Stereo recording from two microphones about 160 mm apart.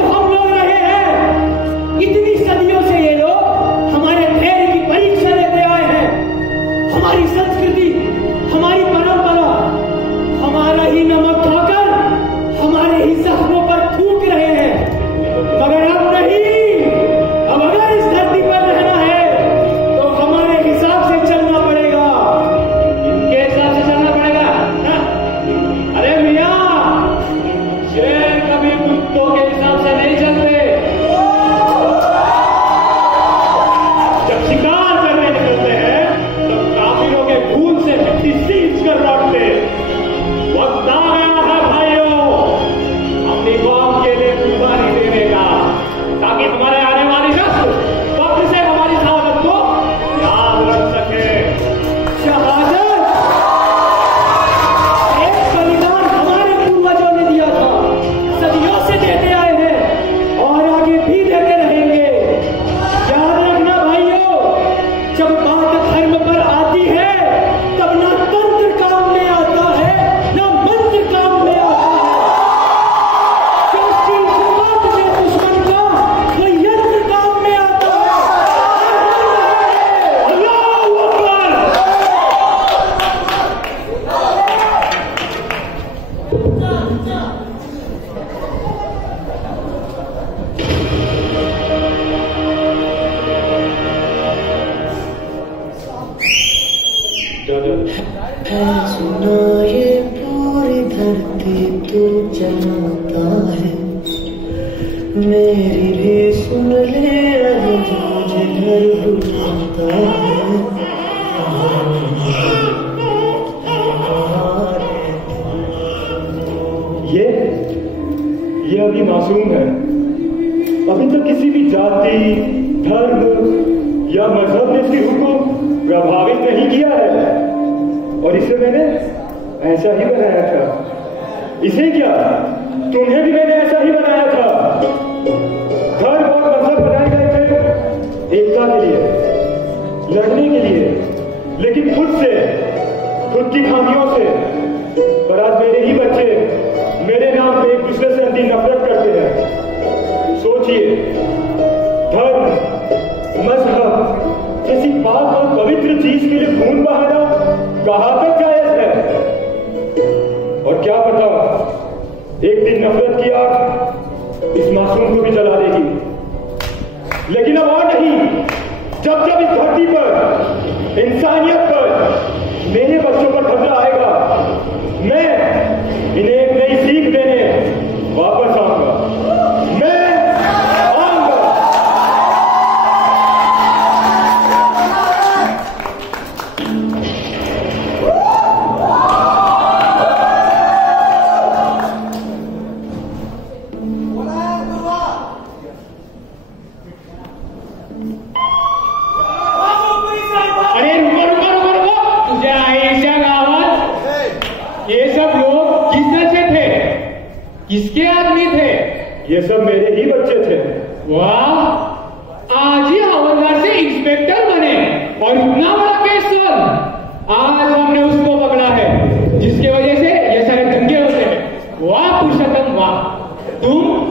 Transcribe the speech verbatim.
हम लोग रहे हैं इतनी सदियों से, ये लोग हमारे धैर्य की परीक्षा लेते आए हैं। हमारी संस्कृति, हमारी परंपरा, हमारा ही नमक खाकर हमारे ही जख्मों पर थूक रहे हैं। मगर अब नहीं, अब अगर इस धरती पर रहना है तो हमारे हिसाब से चलना पड़ेगा। इनके हिसाब से चलना पड़ेगा? अरे मियाँ, शेर कभी कुत्तों के हिसाब से नहीं चलते। जब शिकार करने निकलते हैं तब काफिरों के खून से मिट्टी सींच कर लौटते। वक्त आ गया है भाइयों अपनी कौम के लिए कुर्बानी देने का, ताकि हमारे आने वाली नस्ल वक्त से हमारी शहादत को याद रख सके। शहादत एक बलिदान हमारे पूर्वजों ने दिया था, सदियों से देते आए हैं और आगे भी देते रहेंगे। याद रखना भाइयों, जब बात धर्म पर आती है तब ना तंत्र काम में आता है ना मंत्र काम में आता है। क्योंकि शुरुआत में दुश्मन का वो यंत्र काम में आता है। अल्लाहू अकबर। सुना ये पूरी धरती तू चलाता है, मेरी भी सुन ले मुझे घर बुलाता है। ये ये अभी मासूम है, अभी तक किसी भी जाति, धर्म या मजहब ने इसकी रूह को प्रभावित नहीं किया है, और इसे मैंने ऐसा ही बनाया था। इसे क्या, तुम्हें भी मैंने ऐसा ही बनाया था। धर्म और मजहब बनाए गए थे एकता के लिए, लड़ने के लिए, लेकिन खुद से, खुद की खामियों से। पर आज मेरे ही बच्चे मेरे नाम पे एक दूसरे से अंधी नफरत करते हैं। सोचिए, धर्म, मजहब किसी पाक और पवित्र चीज के लिए खून बहाना कहां तक जायज है? और क्या पता एक दिन नफरत की आग इस मासूम को भी जला देगी। लेकिन अब और नहीं, जब जब इस धरती पर, इंसानियत पर मेरे बच्चों पर खतरा आएगा, मैं इन्हें एक नई सीख देने वापस आऊंगा। मैं किसके आदमी थे? ये सब मेरे ही बच्चे थे। वाह, आज ही हवलदार से इंस्पेक्टर बने और इतना बड़ा केस सॉल्व। आज हमने उसको पकड़ा है जिसके वजह से ये सारे दंगे होते हैं। वाह पुरुषोत्तम, वाह। तुम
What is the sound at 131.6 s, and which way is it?
A man's voice, 55° right (ahead or behind).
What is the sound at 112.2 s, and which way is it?
Opera, 60° right (ahead or behind).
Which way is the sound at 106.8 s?
55° right (ahead or behind).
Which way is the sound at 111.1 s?
55° right (ahead or behind).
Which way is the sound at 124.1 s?
55° right (ahead or behind).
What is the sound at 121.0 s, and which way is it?
Music, 55° right (ahead or behind).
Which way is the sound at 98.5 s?
55° right (ahead or behind).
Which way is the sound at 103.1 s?
60° right (ahead or behind).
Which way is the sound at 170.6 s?
60° right (ahead or behind).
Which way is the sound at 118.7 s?
60° right (ahead or behind).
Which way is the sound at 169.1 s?
55° right (ahead or behind).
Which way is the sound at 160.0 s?
60° right (ahead or behind).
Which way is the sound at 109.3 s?
60° right (ahead or behind).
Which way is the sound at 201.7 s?
60° right (ahead or behind).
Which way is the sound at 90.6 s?
60° right (ahead or behind).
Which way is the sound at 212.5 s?
60° right (ahead or behind).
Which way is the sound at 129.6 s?
55° right (ahead or behind).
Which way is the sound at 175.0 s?
55° right (ahead or behind).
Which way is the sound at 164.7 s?
55° right (ahead or behind).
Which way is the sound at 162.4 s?
55° right (ahead or behind).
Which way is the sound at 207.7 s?
60° right (ahead or behind).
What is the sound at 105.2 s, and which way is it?
Music, 55° right (ahead or behind).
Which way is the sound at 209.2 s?
55° right (ahead or behind).